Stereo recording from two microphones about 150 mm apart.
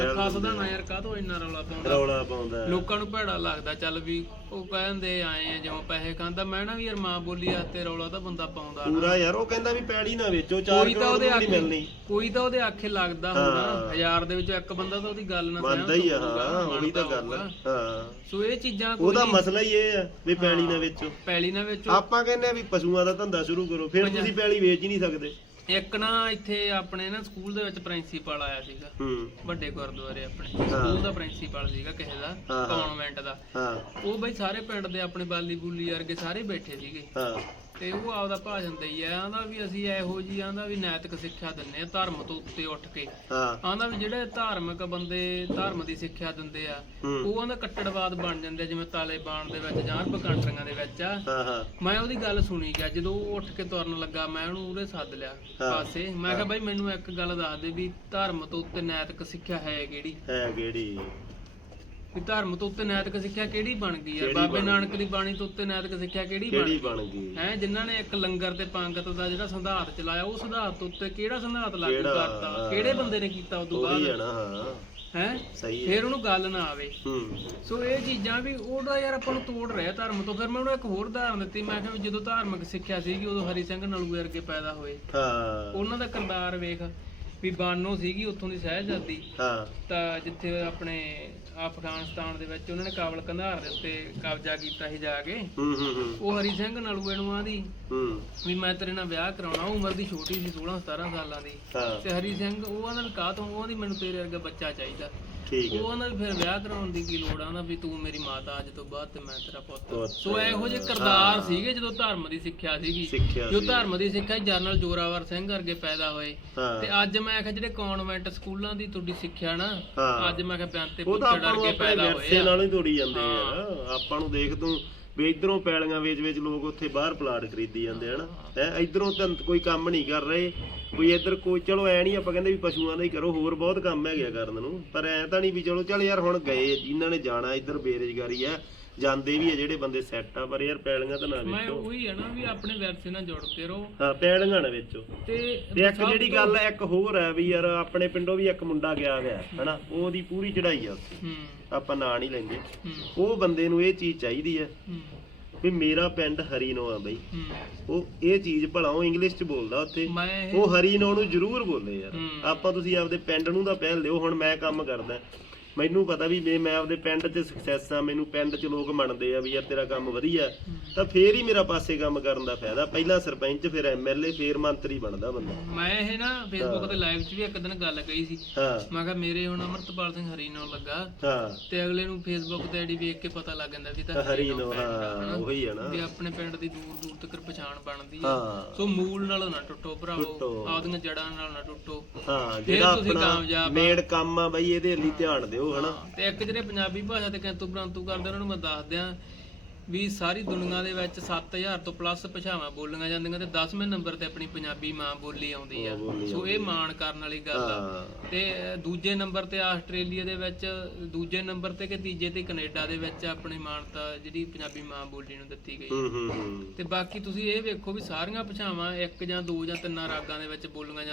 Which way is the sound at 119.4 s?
5° left (ahead or behind).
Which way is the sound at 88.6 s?
10° left (ahead or behind).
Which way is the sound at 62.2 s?
10° left (ahead or behind).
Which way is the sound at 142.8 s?
5° right (ahead or behind).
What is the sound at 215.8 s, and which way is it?
Speech, 15° left (ahead or behind).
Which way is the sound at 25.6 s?
10° left (ahead or behind).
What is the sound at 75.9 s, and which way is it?
A man's voice, 15° left (ahead or behind).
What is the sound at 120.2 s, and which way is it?
A man's voice, centre (ahead or behind).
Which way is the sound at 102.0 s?
15° left (ahead or behind).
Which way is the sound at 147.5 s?
Centre (ahead or behind).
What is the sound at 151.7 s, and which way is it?
Speech, 15° left (ahead or behind).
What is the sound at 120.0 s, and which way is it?
A man's voice, 20° left (ahead or behind).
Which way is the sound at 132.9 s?
20° left (ahead or behind).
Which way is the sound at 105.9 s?
10° left (ahead or behind).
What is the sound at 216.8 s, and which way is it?
Speech, 5° left (ahead or behind).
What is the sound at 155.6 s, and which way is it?
A man's voice, 15° left (ahead or behind).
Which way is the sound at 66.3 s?
20° left (ahead or behind).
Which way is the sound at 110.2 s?
5° left (ahead or behind).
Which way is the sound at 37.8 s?
15° left (ahead or behind).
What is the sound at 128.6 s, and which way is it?
A man's voice, 15° left (ahead or behind).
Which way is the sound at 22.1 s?
25° left (ahead or behind).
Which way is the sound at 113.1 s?
15° left (ahead or behind).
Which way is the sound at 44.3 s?
10° left (ahead or behind).